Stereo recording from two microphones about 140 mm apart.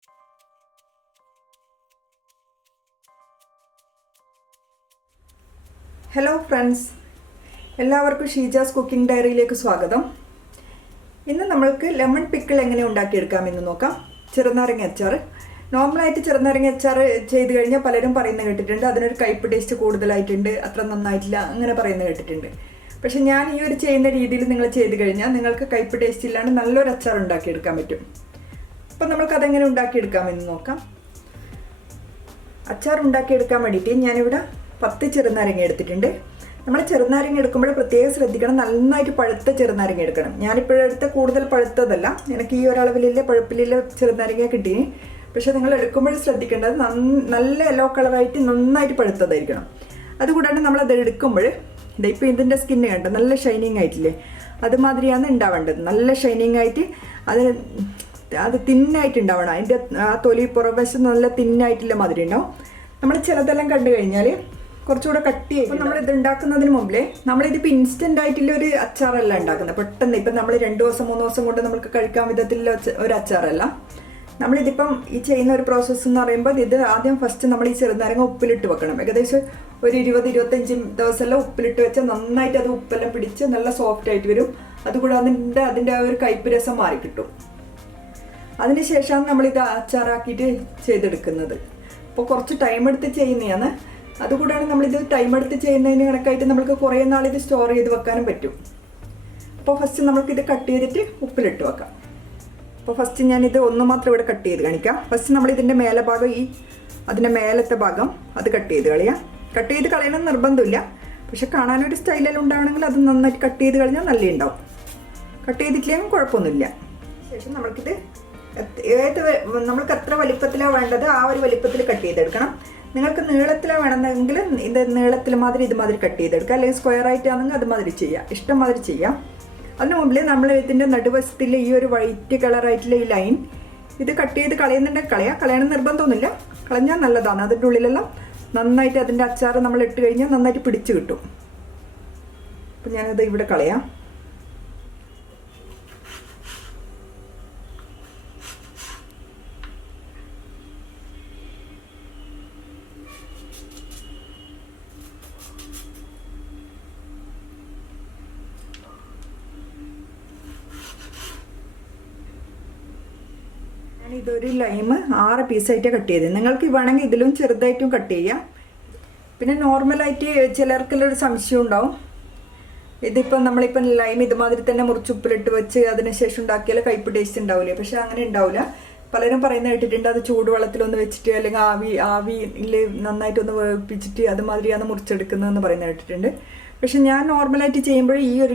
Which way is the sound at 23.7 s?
30° right (ahead or behind).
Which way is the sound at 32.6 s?
25° right (ahead or behind).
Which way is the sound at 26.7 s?
70° right (ahead or behind).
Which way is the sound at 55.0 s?
30° right (ahead or behind).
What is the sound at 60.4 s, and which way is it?
A woman's voice, 25° right (ahead or behind).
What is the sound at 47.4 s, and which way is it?
A woman's voice, 30° right (ahead or behind).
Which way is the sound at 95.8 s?
35° right (ahead or behind).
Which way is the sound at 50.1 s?
30° right (ahead or behind).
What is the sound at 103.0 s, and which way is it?
A woman's voice, 30° right (ahead or behind).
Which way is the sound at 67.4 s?
30° right (ahead or behind).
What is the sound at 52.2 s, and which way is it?
A woman's voice, 30° right (ahead or behind).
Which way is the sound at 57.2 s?
30° right (ahead or behind).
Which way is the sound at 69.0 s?
75° right (ahead or behind).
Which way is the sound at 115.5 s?
30° right (ahead or behind).